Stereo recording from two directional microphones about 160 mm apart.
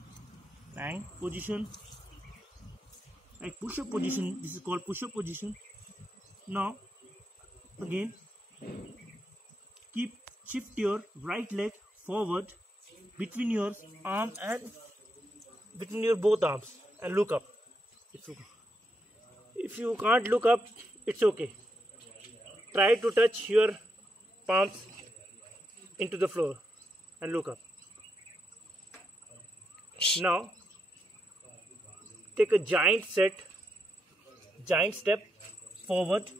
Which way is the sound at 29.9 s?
5° left (ahead or behind).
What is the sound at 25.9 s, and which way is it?
Speech, 5° right (ahead or behind).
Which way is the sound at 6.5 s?
10° right (ahead or behind).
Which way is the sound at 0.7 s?
10° right (ahead or behind).